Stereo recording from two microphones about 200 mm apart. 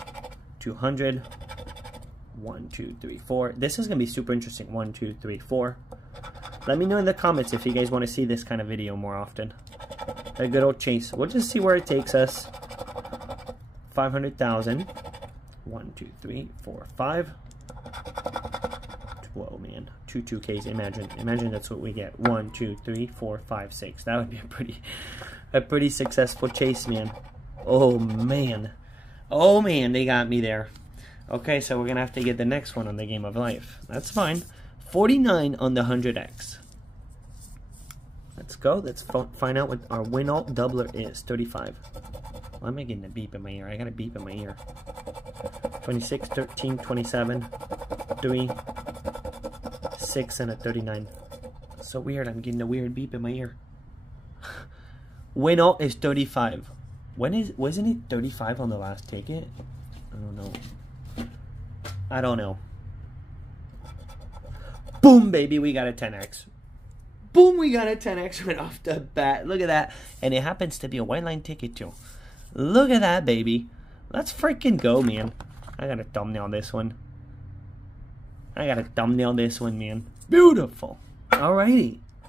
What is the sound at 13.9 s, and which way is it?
Speech, 15° right (ahead or behind).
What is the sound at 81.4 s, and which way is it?
Speech, 15° right (ahead or behind).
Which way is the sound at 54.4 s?
Centre (ahead or behind).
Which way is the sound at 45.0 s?
5° right (ahead or behind).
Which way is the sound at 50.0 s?
10° right (ahead or behind).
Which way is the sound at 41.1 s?
15° right (ahead or behind).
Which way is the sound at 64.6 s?
15° right (ahead or behind).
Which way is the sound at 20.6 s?
15° right (ahead or behind).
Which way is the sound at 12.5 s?
Centre (ahead or behind).